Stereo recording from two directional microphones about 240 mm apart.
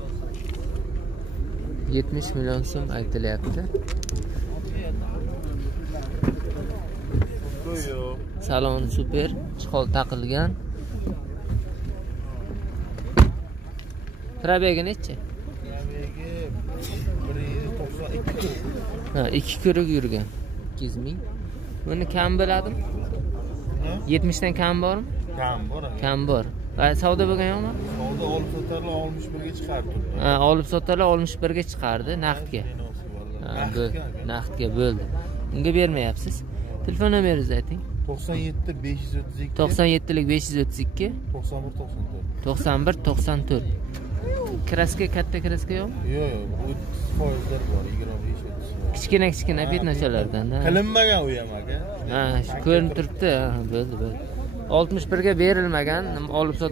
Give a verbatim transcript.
yetmish million so'm aytilyapti. Salon super, chihol taqilgan. Probegi necha? Ha, ikki ko'rik yurgan. ikki yuz ming. Buni kam biladim? yetmish dan kam bormi? Kam bor. Kam bor. Va savdo bo'lgan yo'qmi? Savdo olib sotarlar oltmish birga chiqardi. Ha, olib sotarlar oltmish birga chiqardi naqdga. Ha, naqdga bo'ldi. Unga bermayapsiz. Telefon nomeringizni ayting. to'qson yetti besh yuz o'ttiz ikki to'qson yetti besh yuz o'ttiz ikki to'qson bir to'qson to'rt to'qson bir to'qson to'rt. Kraska katta kraska yo'q? Yo'q, yo'q. o'ttiz foizlar bor, yigirma besh o'ttiz. Kichkina kichkina petnachalardan. Qilinmagan u ham aka. Ha, ko'rinib turibdi. Ha, bo'ldi, bo'ldi. oltmish birga berilmagan, olib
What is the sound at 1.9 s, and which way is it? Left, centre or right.
Speech, centre.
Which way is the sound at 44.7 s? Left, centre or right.
Right.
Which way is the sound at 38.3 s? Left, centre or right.
Right.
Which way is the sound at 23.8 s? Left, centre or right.
Right.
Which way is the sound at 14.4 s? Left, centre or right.
Right.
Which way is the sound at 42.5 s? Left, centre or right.
Right.